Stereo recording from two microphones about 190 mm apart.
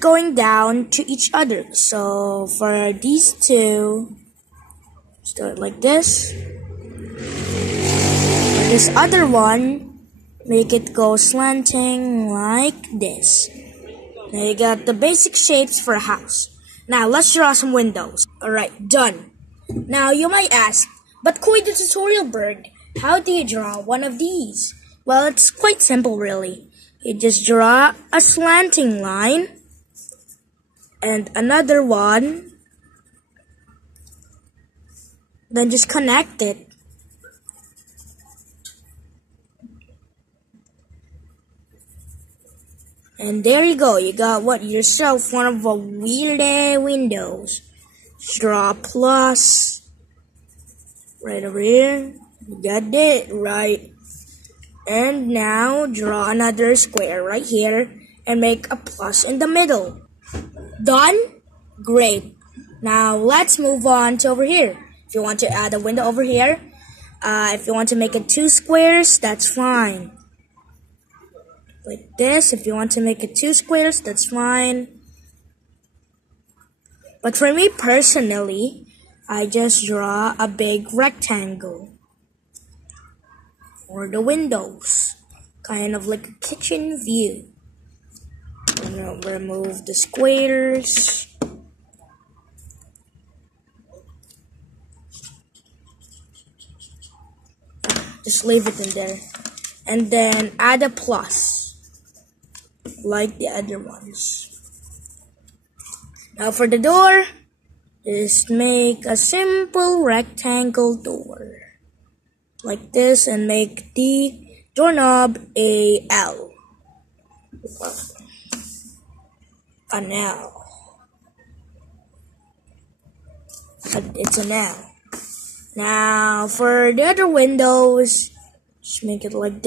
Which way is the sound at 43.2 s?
20° right (ahead or behind).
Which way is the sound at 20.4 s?
20° right (ahead or behind).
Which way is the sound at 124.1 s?
15° right (ahead or behind).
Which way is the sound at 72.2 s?
20° right (ahead or behind).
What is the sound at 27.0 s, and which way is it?
A woman's voice, 10° right (ahead or behind).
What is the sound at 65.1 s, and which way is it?
Speech, 15° right (ahead or behind).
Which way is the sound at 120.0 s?
30° right (ahead or behind).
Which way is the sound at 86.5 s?
15° right (ahead or behind).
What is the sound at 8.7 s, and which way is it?
A woman's voice, 15° right (ahead or behind).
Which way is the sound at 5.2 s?
20° right (ahead or behind).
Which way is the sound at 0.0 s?
15° right (ahead or behind).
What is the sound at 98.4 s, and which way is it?
Speech, 15° right (ahead or behind).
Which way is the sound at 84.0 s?
10° right (ahead or behind).